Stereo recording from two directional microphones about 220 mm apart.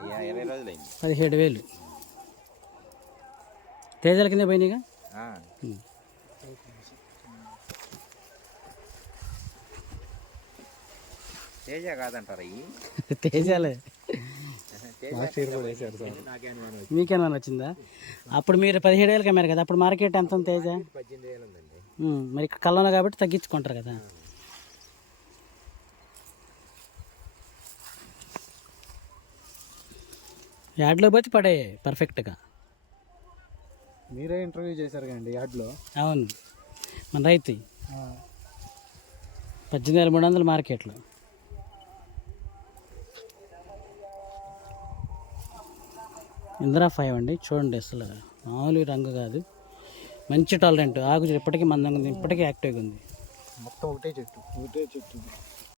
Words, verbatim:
ఇరవై రోజులైంది. పదిహేడు వేలు తేజాల కింద పోయినాయిగా. తేజ కాదంటారా? తేజాలే. మీకేమన్నా వచ్చిందా? అప్పుడు మీరు పదిహేడు వేలకి అమ్మారు కదా, అప్పుడు మార్కెట్ ఎంత ఉంది తేజ? మరి కళ్ళలో కాబట్టి తగ్గించుకుంటారు కదా. యాడ్లో పోతే పడే పర్ఫెక్ట్గా. మీరే ఇంటర్వ్యూ చేశారు కదండి యాడ్లో? అవును, మన రైతు పద్దెనిమిది వేల మూడు వందలు మార్కెట్లో. ఇందిరా ఫైవ్ అండి, చూడండి అసలు మామూలు రంగు కాదు, మంచి టాలరెంట్. ఆకు ఇప్పటికీ మందంగా ఉంది, ఇప్పటికీ యాక్టివ్గా ఉంది. మొత్తం ఒకటే చెట్టు ఒకటే చెట్టు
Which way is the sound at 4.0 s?
15° left (ahead or behind).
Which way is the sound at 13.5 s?
Centre (ahead or behind).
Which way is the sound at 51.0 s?
25° left (ahead or behind).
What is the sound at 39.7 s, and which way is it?
A man's voice, 30° left (ahead or behind).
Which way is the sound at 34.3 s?
65° right (ahead or behind).